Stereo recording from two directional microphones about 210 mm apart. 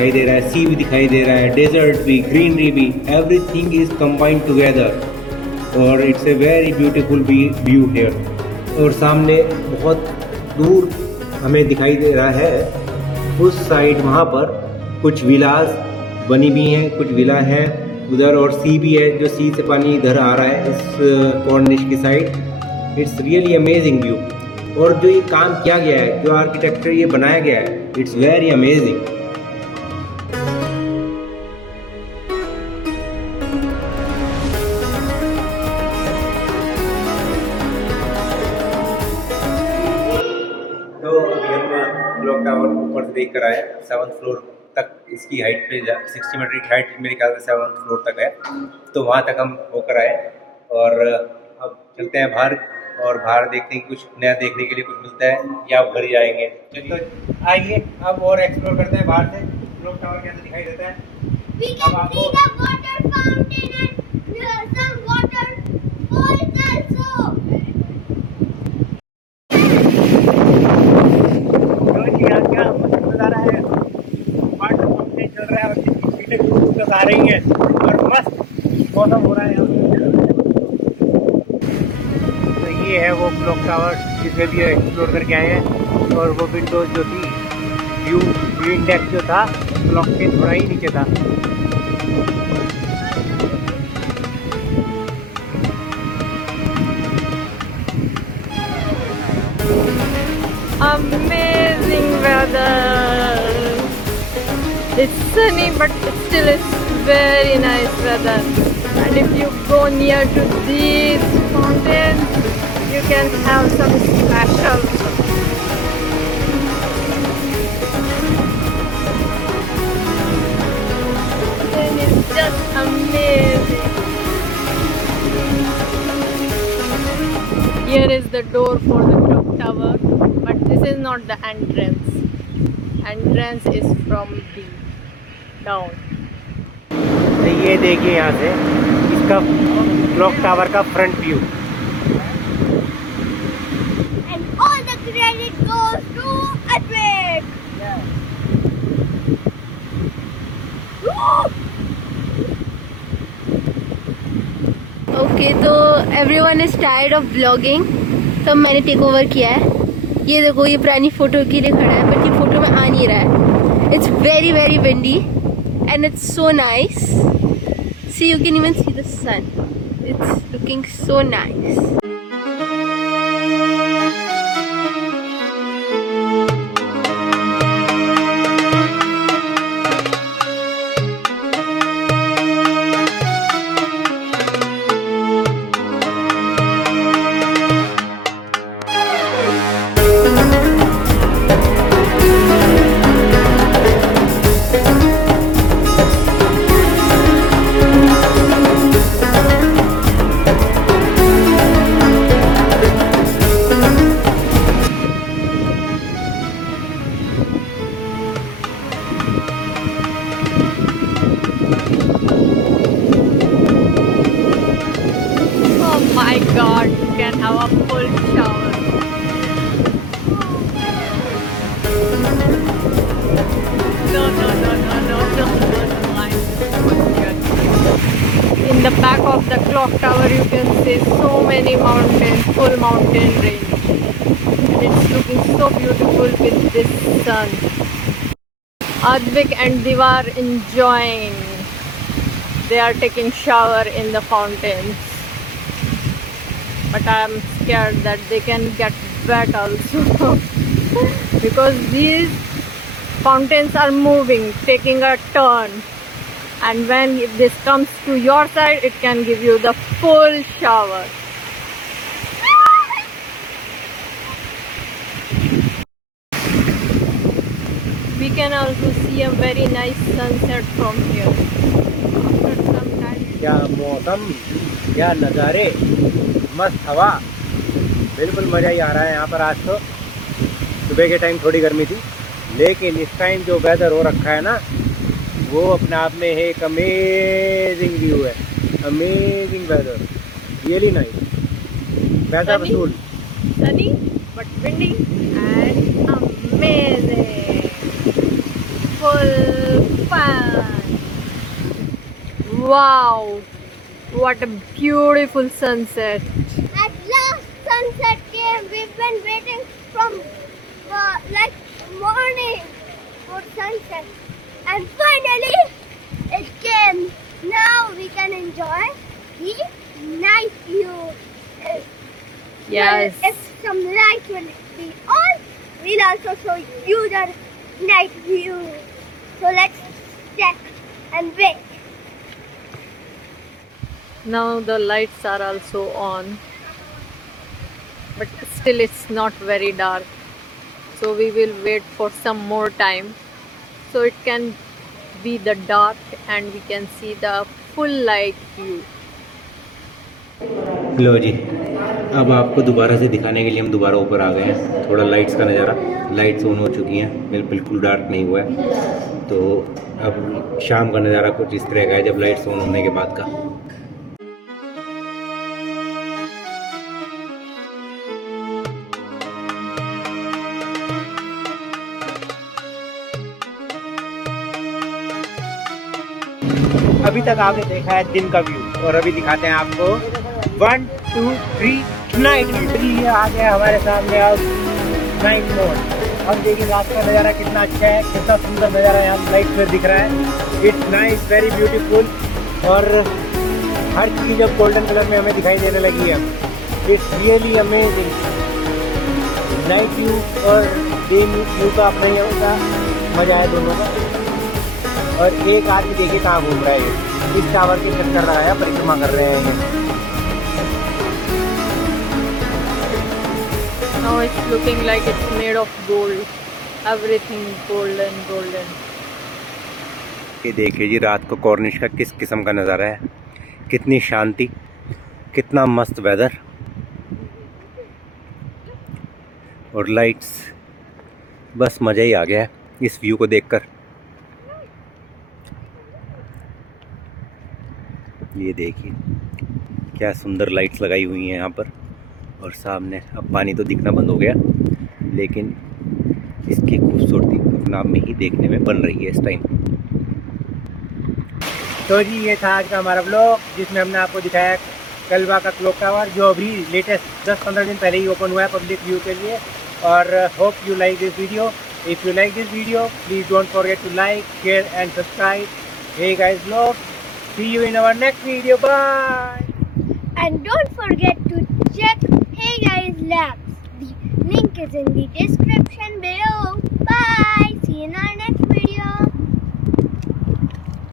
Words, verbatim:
दिखाई दे रहा है, सी भी दिखाई दे रहा है, डेजर्ट भी, ग्रीनरी भी, एवरीथिंग इज कंबाइंड टुगेदर और it's a very beautiful view here. और सामने बहुत दूर हमें दिखाई दे रहा है उस साइड, वहाँ पर कुछ विलास बनी हुई हैं, कुछ विला हैं उधर और सी भी है, जो सी से पानी इधर आ रहा है इस कॉर्निश की side. It's really amazing view. और जो ये काम किया गया है, जो आर्किटेक्चर ये बनाया गया है, इट्स वेरी अमेजिंग। तो अभी हम क्लॉक टावर ऊपर से देख कर आए, सेवन्थ फ्लोर तक इसकी हाइट पे सिक्सटी मीटर की हाइट मेरे ख्याल से सेवन्थ फ्लोर तक है, तो वहाँ तक हम होकर आए। और अब चलते हैं बाहर और बाहर देखते हैं कुछ नया देखने के लिए कुछ मिलता है या आप घर ही आएंगे। तो आइए अब और एक्सप्लोर करते हैं बाहर से क्लॉक टावर कैसे दिखाई देता है। अब आपको चल रहा है और सीटें दूर तक आ रही हैं और मस्त मौसम हो रहा है। तो ये है वो क्लॉक टावर जिसमें भी एक्सप्लोर करके आए हैं। और वो विंडोज जो थी, व्यू व्यू इंडेक्स जो था क्लॉक के थोड़ा ही नीचे था। Amazing weather. It's sunny but still it's very nice weather. And if you go near to these mountains, you can have some special. And it's just amazing. Here is the door for the clock tower, but this is not the entrance. Entrance is from the down. ये देखिए यहाँ से इसका clock tower का front view. And all the credit goes to Epic. Yeah. Okay, तो everyone is tired of vlogging, तो मैंने take over किया है। ये देखो, ये पुरानी फोटो के लिए खड़ा है बट ये फोटो में आ नहीं रहा है। It's very very windy and it's so nice. See, you can even see the sun. It's looking so nice. God, you can have a full shower. No, no, no, no, no, no, no, no. In the back of the clock tower, you can see so many mountains, full mountain range, and it's looking so beautiful with this sun. Advik and Diwar enjoying. They are taking shower in the fountains. But I am scared that they can get wet also because these fountains are moving, taking a turn. and when this comes to your side, it can give you the full shower. We can also see a very nice sunset from here. After some time, क्या मौसम, क्या नज़ारे, मस्त हवा, बिल्कुल मज़ा ही आ रहा है यहाँ पर। आज तो सुबह के टाइम थोड़ी गर्मी थी, लेकिन इस टाइम जो वेदर हो रखा है ना, वो अपने आप में है एक अमेजिंग व्यू है, अमेजिंग वेदर, रियली नाइस। पैसा वसूल, Sunny but windy and amazing, full fun. Wow, what a beautiful sunset. At last sunset came. We've been waiting from uh, like morning for sunset, and finally it came. Now we can enjoy the night view. Yes. Well, if some light will be on, we'll also show you the night view. So let's check and wait. Now the lights are also on, but still it's not very dark, so we will wait for some more time so it can be the dark and we can see the full light view. लो जी, अब आपको दोबारा से दिखाने के लिए हम दोबारा ऊपर आ गए हैं। थोड़ा लाइट्स का नज़ारा, लाइट्स ऑन हो चुकी हैं, बिल्कुल डार्क नहीं हुआ है। तो अब शाम का नज़ारा कुछ इस तरह का है जब लाइट्स ऑन होने के बाद का। अभी तक आपने देखा है दिन का व्यू, और अभी दिखाते हैं आपको one two three night view. ये आ गया हमारे सामने अब नाइट मोड। अब देखिए रात का नज़ारा कितना अच्छा है, कितना सुंदर नज़ारा यहाँ लाइट में दिख रहा है। इट्स नाइस, वेरी ब्यूटीफुल, और हर चीज़ अब गोल्डन कलर में हमें दिखाई देने लगी है। It's really amazing. Night view और डे व्यू का अपना ही होता मज़ा है दोनों का। और एक आदमी देखिए कहाँ घूम रहा है, इस टावर के चक्कर लगाया, परिक्रमा कर रहे हैं ये। Now it's looking like it's made of gold. Everything golden, golden. ये देखिए जी रात को कॉर्निश का किस किस्म का नज़ारा है, कितनी शांति, कितना मस्त वेदर, और लाइट्स, बस मज़ा ही आ गया है इस व्यू को देखकर। ये देखिए क्या सुंदर लाइट्स लगाई हुई हैं यहाँ पर, और सामने अब पानी तो दिखना बंद हो गया, लेकिन इसकी खूबसूरती अपने आप में ही देखने में बन रही है इस टाइम। तो जी ये था आज का हमारा ब्लॉग, जिसमें हमने आपको दिखाया कल्बा का क्लॉक टावर, जो अभी लेटेस्ट दस पंद्रह दिन पहले ही ओपन हुआ है पब्लिक व्यू के लिए। और hope you like this video. If you like this video, please don't forget to like, share and subscribe. Hey guys blog, see you in our next video. Bye. And don't forget to check Hey Guys Labs. The link is in the description below. Bye. See you in our next video.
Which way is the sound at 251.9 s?
10° right (ahead or behind).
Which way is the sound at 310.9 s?
10° right (ahead or behind).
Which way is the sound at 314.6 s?
10° right (ahead or behind).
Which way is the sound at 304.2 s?
5° right (ahead or behind).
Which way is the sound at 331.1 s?
5° right (ahead or behind).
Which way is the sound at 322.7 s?
Centre (ahead or behind).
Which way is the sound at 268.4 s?
Centre (ahead or behind).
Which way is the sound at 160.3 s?
15° right (ahead or behind).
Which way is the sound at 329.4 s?
10° right (ahead or behind).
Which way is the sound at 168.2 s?
15° right (ahead or behind).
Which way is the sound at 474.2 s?
5° left (ahead or behind).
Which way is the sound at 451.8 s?
10° left (ahead or behind).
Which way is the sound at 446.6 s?
5° right (ahead or behind).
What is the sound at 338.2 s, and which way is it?
Speech, centre (ahead or behind).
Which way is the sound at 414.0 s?
Centre (ahead or behind).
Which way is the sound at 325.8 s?
10° right (ahead or behind).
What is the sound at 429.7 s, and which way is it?
Speech, 10° right (ahead or behind).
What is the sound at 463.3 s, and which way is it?
Speech, 5° left (ahead or behind).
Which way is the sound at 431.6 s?
10° right (ahead or behind).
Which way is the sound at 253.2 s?
10° right (ahead or behind).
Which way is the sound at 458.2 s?
Centre (ahead or behind).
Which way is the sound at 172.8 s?
Centre (ahead or behind).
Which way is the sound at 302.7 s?
5° right (ahead or behind).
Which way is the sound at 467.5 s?
5° left (ahead or behind).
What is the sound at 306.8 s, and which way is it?
Child singing, 20° right (ahead or behind).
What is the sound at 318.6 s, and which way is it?
A child's voice, 10° right (ahead or behind).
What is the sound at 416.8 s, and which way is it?
Speech, 5° right (ahead or behind).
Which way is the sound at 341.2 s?
Centre (ahead or behind).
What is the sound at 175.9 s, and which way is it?
Music, centre (ahead or behind).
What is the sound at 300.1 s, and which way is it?
Boat, 5° right (ahead or behind).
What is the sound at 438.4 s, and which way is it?
Speech, 15° right (ahead or behind).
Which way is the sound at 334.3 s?
Centre (ahead or behind).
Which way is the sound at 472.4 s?
5° left (ahead or behind).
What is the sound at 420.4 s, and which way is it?
Speech, 10° right (ahead or behind).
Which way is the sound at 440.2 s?
10° right (ahead or behind).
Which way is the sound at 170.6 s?
10° right (ahead or behind).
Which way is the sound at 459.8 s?
Centre (ahead or behind).